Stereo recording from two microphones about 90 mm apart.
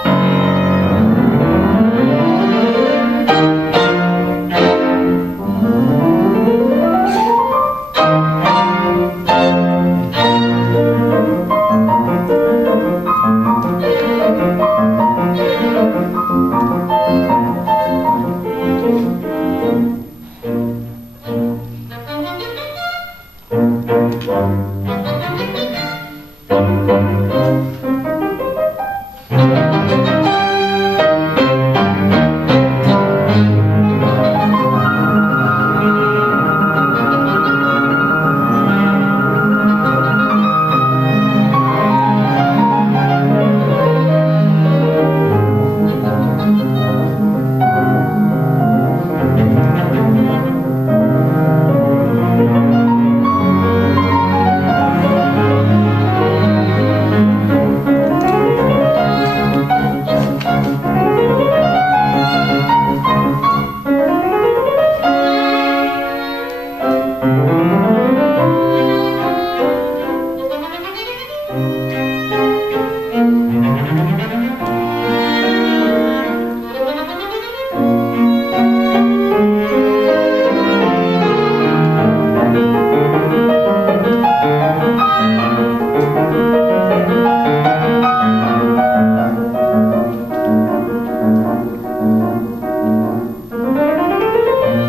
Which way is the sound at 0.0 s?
15° right (ahead or behind).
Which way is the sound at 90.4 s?
5° left (ahead or behind).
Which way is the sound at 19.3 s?
5° right (ahead or behind).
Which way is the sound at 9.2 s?
10° right (ahead or behind).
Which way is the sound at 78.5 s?
10° right (ahead or behind).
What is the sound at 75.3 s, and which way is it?
Music, 10° right (ahead or behind).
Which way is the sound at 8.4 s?
10° right (ahead or behind).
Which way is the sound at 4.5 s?
10° right (ahead or behind).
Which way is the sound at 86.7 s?
15° right (ahead or behind).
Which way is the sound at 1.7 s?
10° right (ahead or behind).